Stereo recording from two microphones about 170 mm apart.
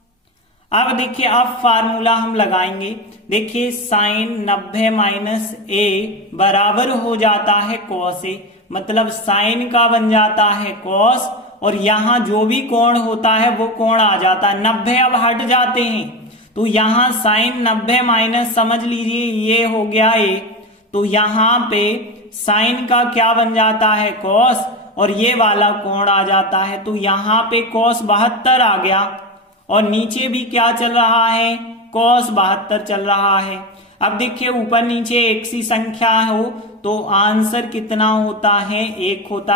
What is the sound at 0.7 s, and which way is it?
Speech, 35° left (ahead or behind).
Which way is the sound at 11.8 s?
35° left (ahead or behind).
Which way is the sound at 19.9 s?
35° left (ahead or behind).